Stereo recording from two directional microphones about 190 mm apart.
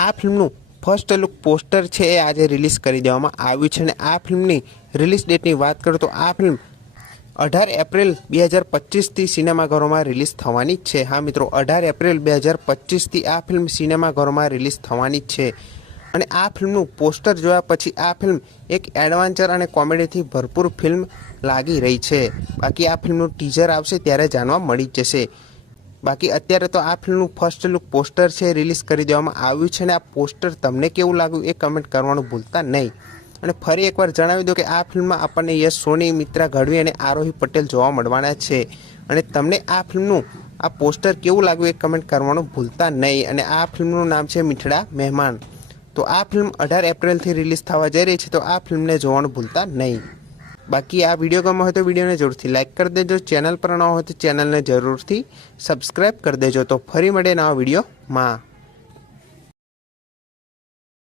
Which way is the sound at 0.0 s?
40° left (ahead or behind).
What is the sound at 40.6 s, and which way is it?
Speech, 30° left (ahead or behind).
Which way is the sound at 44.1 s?
30° left (ahead or behind).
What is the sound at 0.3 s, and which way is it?
Speech, 20° left (ahead or behind).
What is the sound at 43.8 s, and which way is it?
Speech, 15° left (ahead or behind).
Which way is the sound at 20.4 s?
25° left (ahead or behind).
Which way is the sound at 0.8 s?
35° left (ahead or behind).